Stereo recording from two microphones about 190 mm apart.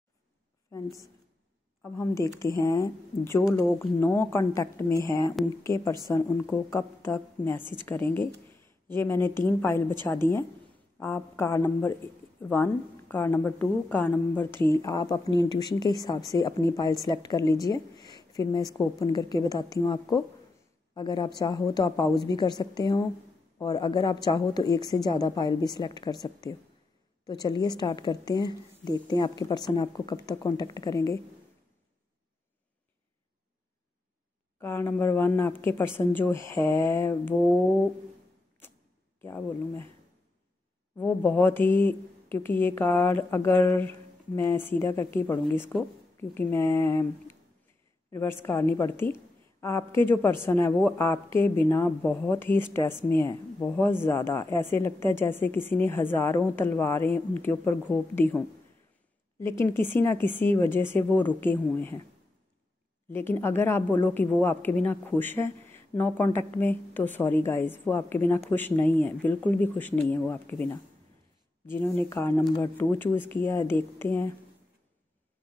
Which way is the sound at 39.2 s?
10° left (ahead or behind).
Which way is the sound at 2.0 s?
15° left (ahead or behind).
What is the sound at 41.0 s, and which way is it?
A woman's voice, 10° left (ahead or behind).